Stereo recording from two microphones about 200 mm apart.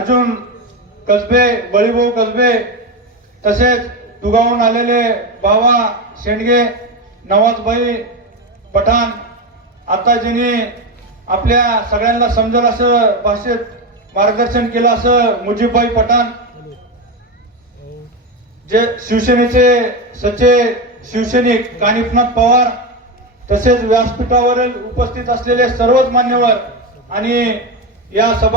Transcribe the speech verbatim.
अर्जुन कसबे, बळीभाऊ कसबे, तसेच दुगावून आलेले बाबा शेंडगे, नवाजभाई पठाण, आता ज्यांनी आपल्या सगळ्यांना समजेल असं भाषेत मार्गदर्शन केलं असं मुजीबभाई पठाण, जे शिवसेनेचे सच्चे शिवसैनिक कानिफनाथ पवार, तसेच व्यासपीठावर उपस्थित असलेले सर्वच मान्यवर आणि या सभा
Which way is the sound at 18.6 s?
45° right (ahead or behind).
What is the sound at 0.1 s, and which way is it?
A man's voice, 40° right (ahead or behind).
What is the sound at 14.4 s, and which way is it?
A man's voice, 45° right (ahead or behind).